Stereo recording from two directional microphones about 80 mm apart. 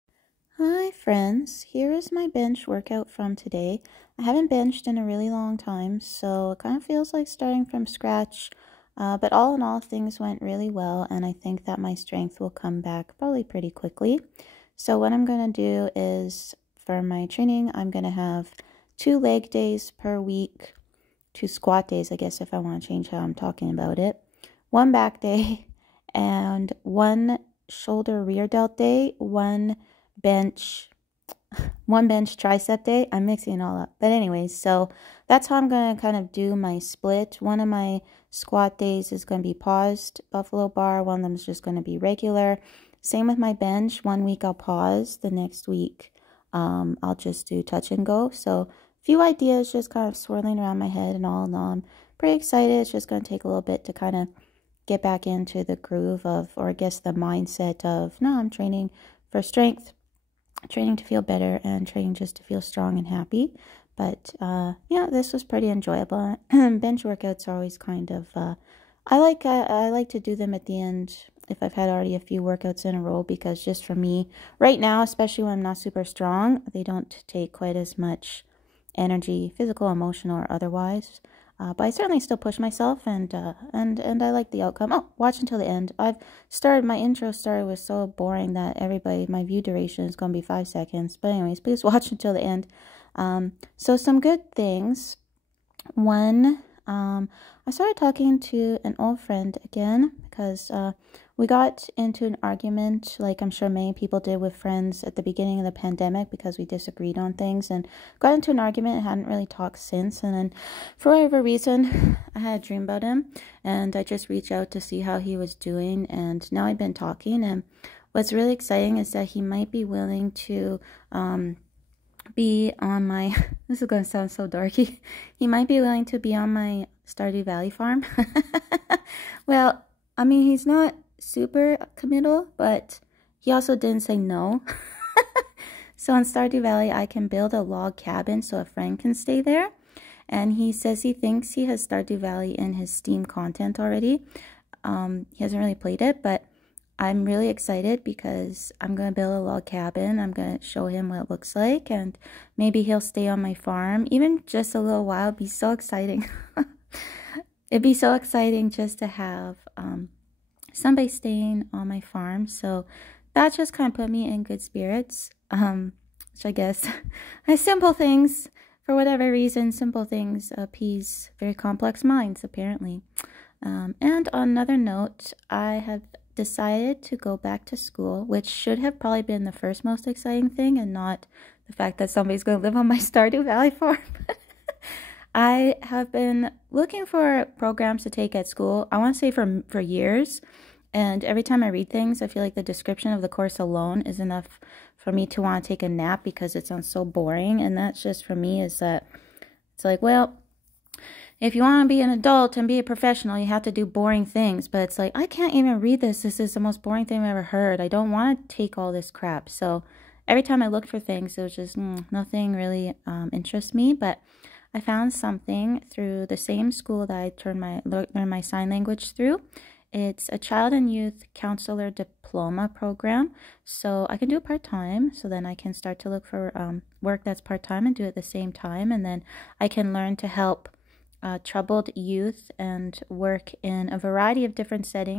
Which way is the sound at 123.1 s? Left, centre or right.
Left.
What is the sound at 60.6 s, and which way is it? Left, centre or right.
A woman's voice, left.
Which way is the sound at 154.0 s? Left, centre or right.
Left.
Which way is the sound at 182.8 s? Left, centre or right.
Left.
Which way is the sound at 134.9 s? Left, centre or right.
Left.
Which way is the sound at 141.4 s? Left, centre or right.
Left.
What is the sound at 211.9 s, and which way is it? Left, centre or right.
Speech, left.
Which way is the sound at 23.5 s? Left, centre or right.
Left.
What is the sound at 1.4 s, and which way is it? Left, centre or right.
Speech, left.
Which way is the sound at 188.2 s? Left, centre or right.
Left.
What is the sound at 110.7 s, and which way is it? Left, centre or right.
A woman's voice, left.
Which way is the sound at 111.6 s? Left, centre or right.
Left.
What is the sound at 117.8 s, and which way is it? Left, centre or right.
Speech, left.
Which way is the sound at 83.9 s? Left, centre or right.
Left.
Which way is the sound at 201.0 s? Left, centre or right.
Centre.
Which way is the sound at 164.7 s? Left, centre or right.
Left.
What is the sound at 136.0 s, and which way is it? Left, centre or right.
Speech, left.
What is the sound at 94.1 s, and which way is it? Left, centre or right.
A woman's voice, left.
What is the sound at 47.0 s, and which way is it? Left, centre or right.
A woman's voice, left.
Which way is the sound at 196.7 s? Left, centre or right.
Left.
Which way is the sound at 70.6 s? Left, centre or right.
Left.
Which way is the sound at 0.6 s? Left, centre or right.
Left.